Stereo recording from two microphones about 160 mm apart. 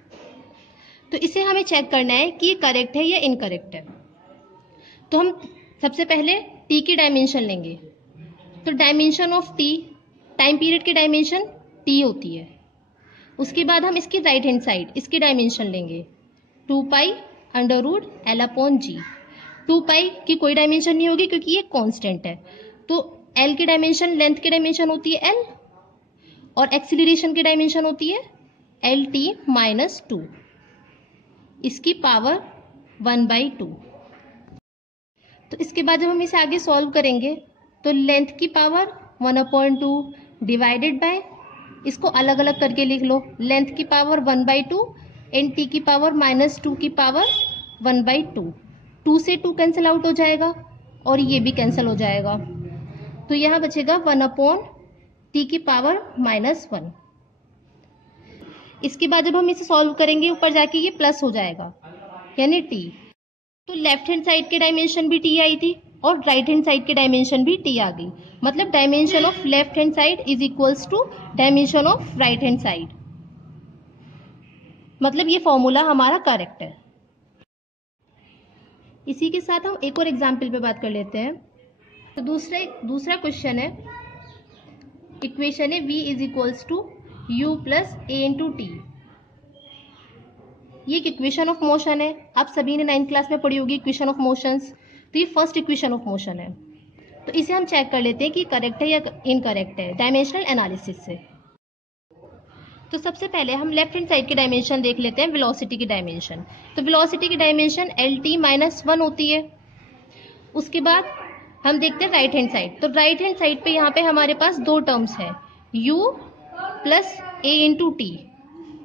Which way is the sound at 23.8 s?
70° left (ahead or behind).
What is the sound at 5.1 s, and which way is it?
A woman's voice, 55° left (ahead or behind).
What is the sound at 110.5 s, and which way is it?
A woman's voice, 70° left (ahead or behind).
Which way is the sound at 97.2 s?
75° left (ahead or behind).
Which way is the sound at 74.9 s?
40° left (ahead or behind).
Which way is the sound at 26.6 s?
65° left (ahead or behind).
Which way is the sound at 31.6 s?
70° left (ahead or behind).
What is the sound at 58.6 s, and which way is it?
A woman's voice, 55° left (ahead or behind).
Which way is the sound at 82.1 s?
70° left (ahead or behind).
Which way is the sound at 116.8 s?
60° left (ahead or behind).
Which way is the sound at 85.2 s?
80° left.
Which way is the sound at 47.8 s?
65° left (ahead or behind).